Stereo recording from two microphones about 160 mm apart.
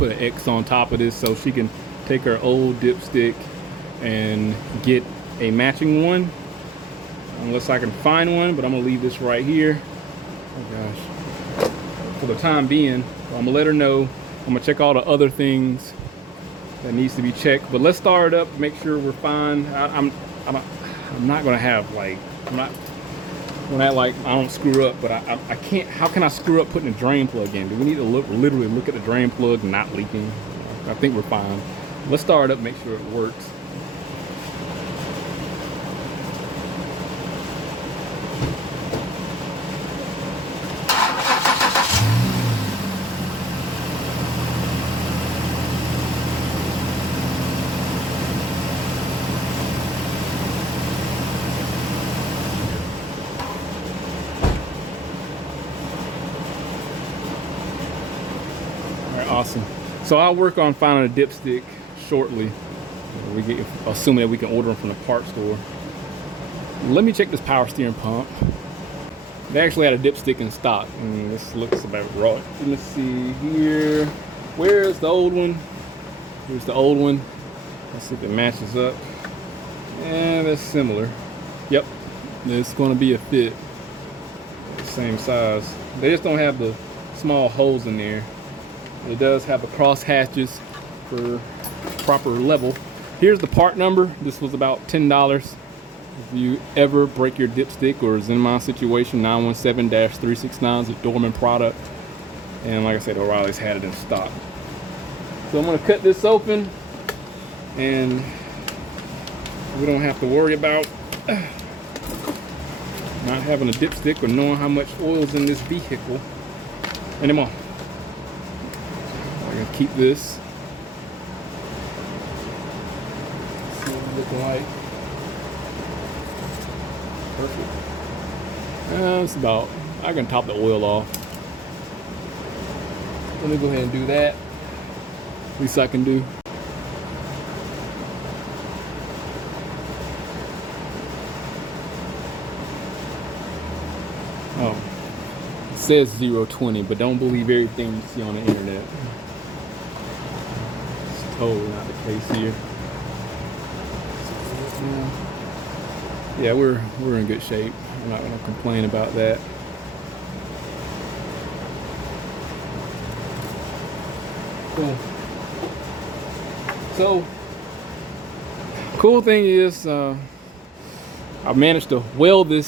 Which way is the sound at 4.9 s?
75° right (ahead or behind).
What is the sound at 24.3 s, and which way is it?
Speech, 65° right (ahead or behind).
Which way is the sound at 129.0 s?
55° right (ahead or behind).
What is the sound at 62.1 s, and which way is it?
Speech, 90° right.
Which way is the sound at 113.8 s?
70° right (ahead or behind).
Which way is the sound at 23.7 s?
40° right (ahead or behind).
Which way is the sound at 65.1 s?
90° right.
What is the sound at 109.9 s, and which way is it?
Speech, 65° right (ahead or behind).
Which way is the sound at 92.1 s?
70° right (ahead or behind).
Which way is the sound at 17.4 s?
70° right (ahead or behind).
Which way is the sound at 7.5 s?
75° right (ahead or behind).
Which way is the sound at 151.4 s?
45° right (ahead or behind).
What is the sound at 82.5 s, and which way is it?
Speech, 50° right (ahead or behind).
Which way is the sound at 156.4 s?
65° right (ahead or behind).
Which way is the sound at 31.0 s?
80° right.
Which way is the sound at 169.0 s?
60° right (ahead or behind).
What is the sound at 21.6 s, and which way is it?
Speech, 80° right.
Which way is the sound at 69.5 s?
60° right (ahead or behind).